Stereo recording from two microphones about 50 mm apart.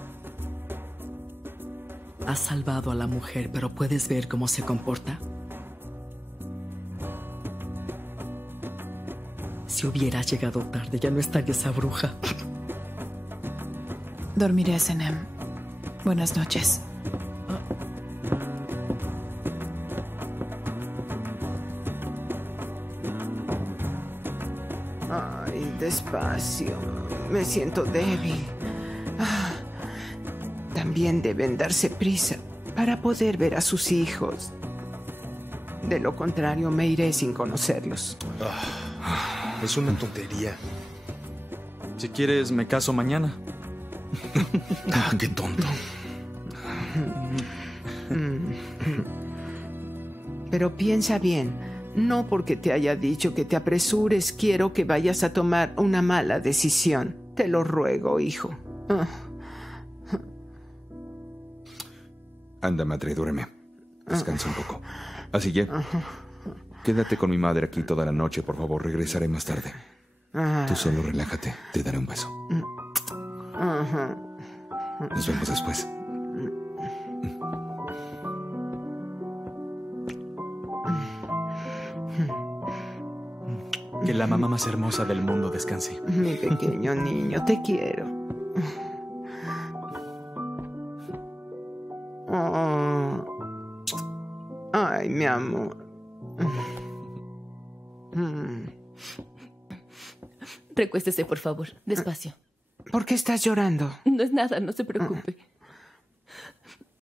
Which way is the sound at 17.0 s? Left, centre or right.
Right.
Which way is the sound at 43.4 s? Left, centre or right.
Right.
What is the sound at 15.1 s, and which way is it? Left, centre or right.
Music, right.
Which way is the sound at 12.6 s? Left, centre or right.
Right.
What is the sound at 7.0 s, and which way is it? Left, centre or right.
Music, right.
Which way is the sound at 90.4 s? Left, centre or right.
Right.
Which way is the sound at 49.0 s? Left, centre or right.
Right.